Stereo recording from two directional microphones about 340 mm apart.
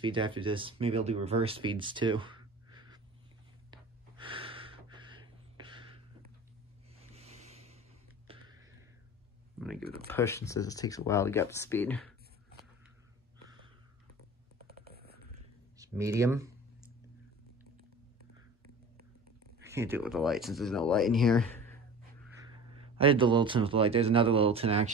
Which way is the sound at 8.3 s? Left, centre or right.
Centre.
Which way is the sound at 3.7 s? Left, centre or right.
Centre.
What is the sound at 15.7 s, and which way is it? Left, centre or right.
Speech, centre.